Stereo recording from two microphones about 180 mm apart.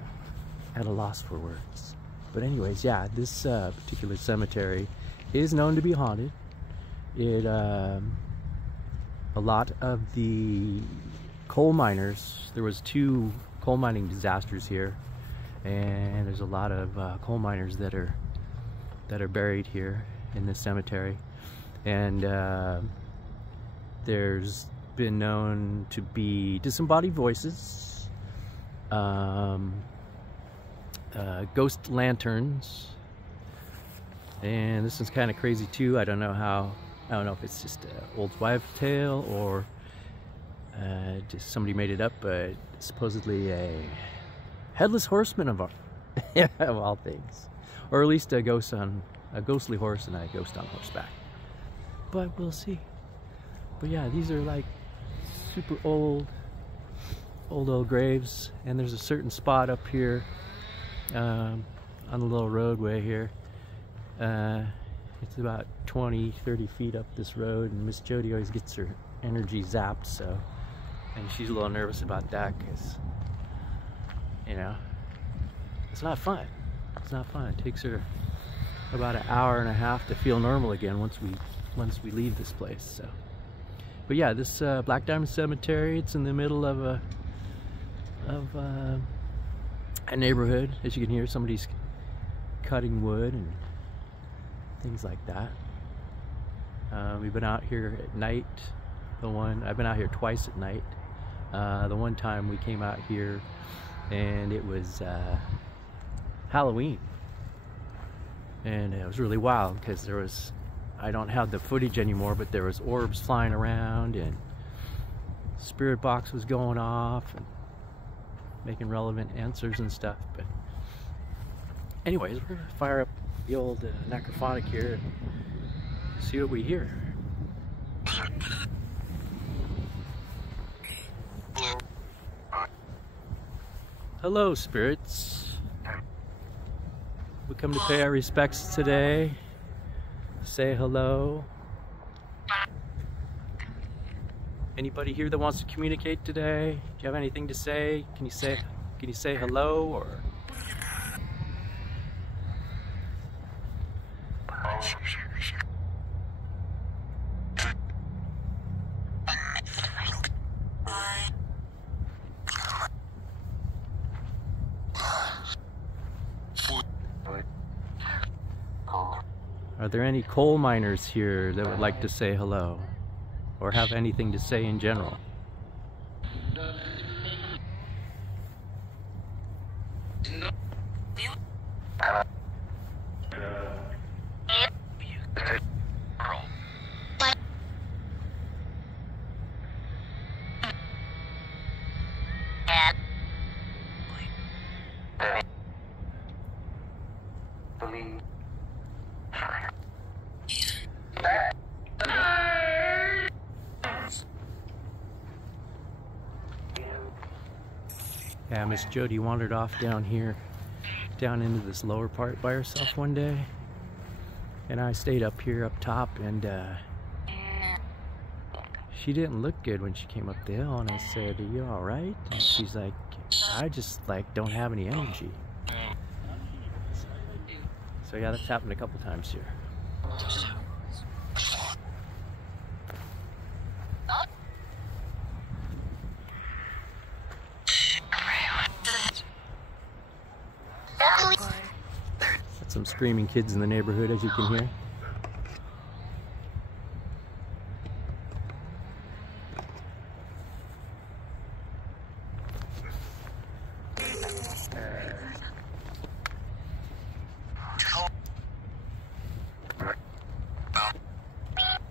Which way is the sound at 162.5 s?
15° right (ahead or behind).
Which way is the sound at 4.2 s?
20° left (ahead or behind).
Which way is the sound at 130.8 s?
15° right (ahead or behind).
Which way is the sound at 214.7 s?
15° left (ahead or behind).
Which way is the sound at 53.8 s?
10° left (ahead or behind).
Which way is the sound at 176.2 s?
30° right (ahead or behind).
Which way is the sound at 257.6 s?
15° right (ahead or behind).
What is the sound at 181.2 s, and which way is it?
Vehicle, centre (ahead or behind).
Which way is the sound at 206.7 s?
35° right (ahead or behind).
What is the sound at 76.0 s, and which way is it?
Speech, centre (ahead or behind).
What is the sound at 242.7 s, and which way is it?
Speech, 15° left (ahead or behind).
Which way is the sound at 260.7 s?
15° right (ahead or behind).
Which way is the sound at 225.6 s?
35° right (ahead or behind).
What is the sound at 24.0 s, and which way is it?
Speech, 15° left (ahead or behind).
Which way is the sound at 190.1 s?
90° right.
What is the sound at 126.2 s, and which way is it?
Speech, 5° left (ahead or behind).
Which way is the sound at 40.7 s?
5° left (ahead or behind).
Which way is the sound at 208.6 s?
Centre (ahead or behind).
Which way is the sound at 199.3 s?
5° left (ahead or behind).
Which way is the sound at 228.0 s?
5° right (ahead or behind).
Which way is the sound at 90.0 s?
10° left (ahead or behind).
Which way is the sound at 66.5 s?
25° left (ahead or behind).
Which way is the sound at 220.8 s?
30° right (ahead or behind).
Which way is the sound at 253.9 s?
15° right (ahead or behind).